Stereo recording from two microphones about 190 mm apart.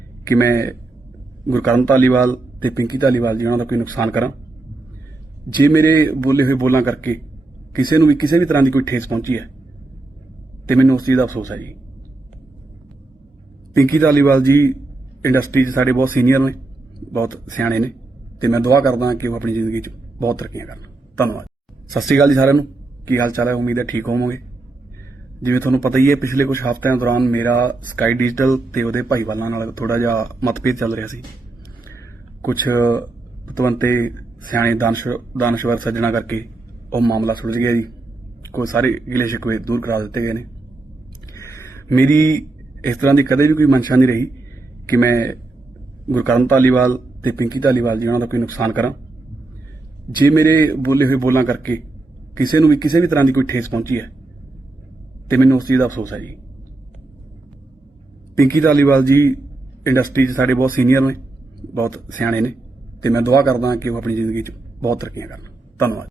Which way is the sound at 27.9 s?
10° left (ahead or behind).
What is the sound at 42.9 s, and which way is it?
A man's voice, 15° left (ahead or behind).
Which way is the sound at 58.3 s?
15° left (ahead or behind).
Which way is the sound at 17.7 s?
10° left (ahead or behind).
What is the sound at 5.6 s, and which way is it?
A man's voice, 15° left (ahead or behind).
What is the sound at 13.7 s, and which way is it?
A man's voice, 15° left (ahead or behind).